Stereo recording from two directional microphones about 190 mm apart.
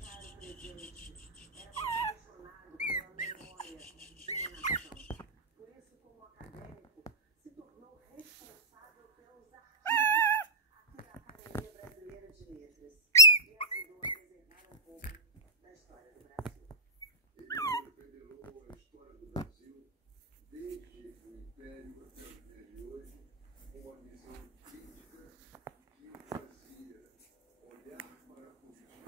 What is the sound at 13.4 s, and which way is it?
Dog, 25° left (ahead or behind).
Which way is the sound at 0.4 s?
5° left (ahead or behind).